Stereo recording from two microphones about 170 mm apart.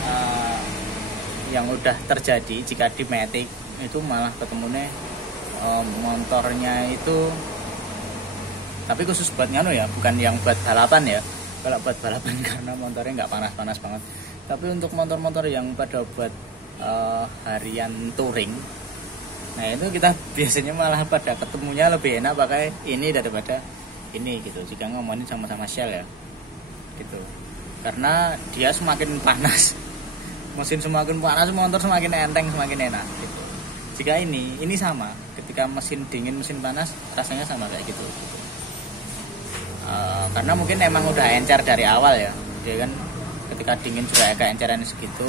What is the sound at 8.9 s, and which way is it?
Speech, 65° right (ahead or behind).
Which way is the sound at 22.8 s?
65° right (ahead or behind).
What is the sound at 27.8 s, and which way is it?
Speech, 65° right (ahead or behind).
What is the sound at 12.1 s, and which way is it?
Speech, 80° right.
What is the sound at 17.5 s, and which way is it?
Speech, 80° right.